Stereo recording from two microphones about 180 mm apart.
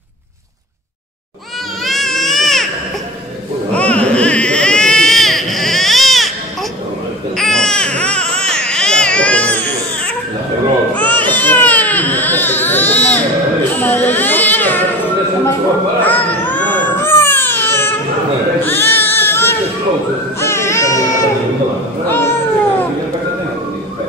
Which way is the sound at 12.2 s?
10° left (ahead or behind).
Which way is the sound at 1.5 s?
Centre (ahead or behind).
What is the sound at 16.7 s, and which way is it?
Baby cry, 10° left (ahead or behind).